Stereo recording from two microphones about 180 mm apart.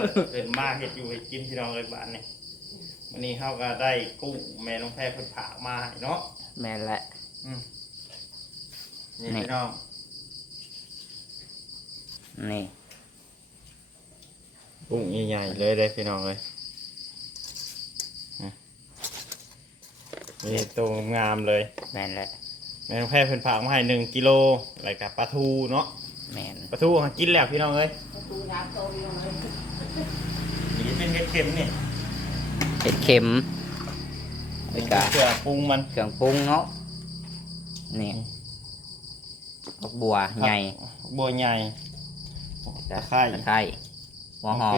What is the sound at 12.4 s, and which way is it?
Speech, 15° left (ahead or behind).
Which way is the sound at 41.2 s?
35° right (ahead or behind).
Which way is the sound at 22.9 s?
40° right (ahead or behind).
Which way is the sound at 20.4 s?
35° right (ahead or behind).